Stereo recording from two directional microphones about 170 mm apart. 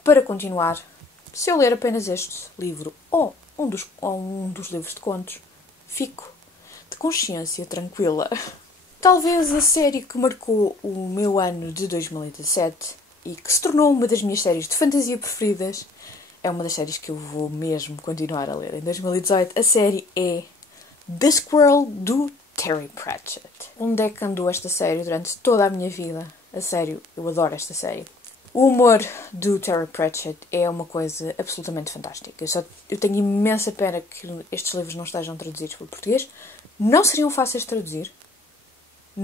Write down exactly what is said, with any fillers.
Para continuar, se eu ler apenas este livro ou um dos, ou um dos livros de contos, fico de consciência tranquila. Talvez a série que marcou o meu ano de dois mil e dezassete e que se tornou uma das minhas séries de fantasia preferidas, é uma das séries que eu vou mesmo continuar a ler em dois mil e dezoito. A série é The Squirrel, do Terry Pratchett. Onde é que andou esta série durante toda a minha vida? A sério, eu adoro esta série. O humor do Terry Pratchett é uma coisa absolutamente fantástica. Eu, só, eu tenho imensa pena que estes livros não estejam traduzidos para o português. Não seriam fáceis de traduzir.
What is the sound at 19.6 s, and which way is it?
Speech, 20° left (ahead or behind).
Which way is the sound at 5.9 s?
15° left (ahead or behind).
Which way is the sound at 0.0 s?
15° left (ahead or behind).